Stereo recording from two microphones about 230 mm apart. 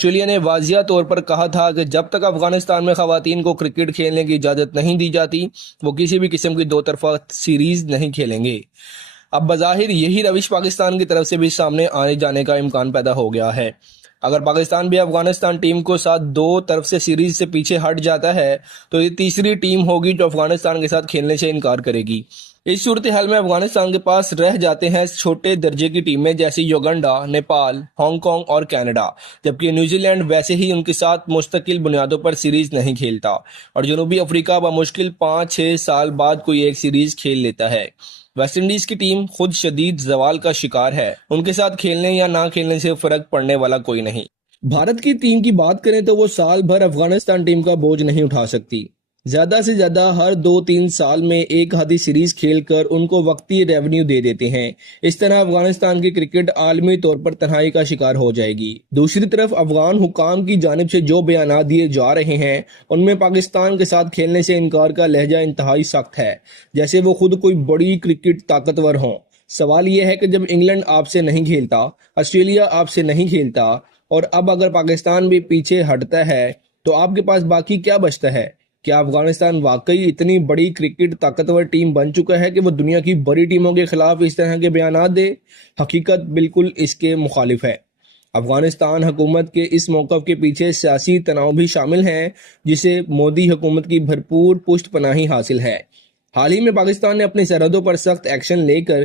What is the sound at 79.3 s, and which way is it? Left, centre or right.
Speech, right.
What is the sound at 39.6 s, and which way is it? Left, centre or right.
Speech, right.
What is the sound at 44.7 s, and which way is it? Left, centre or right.
Speech, right.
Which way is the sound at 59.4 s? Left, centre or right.
Right.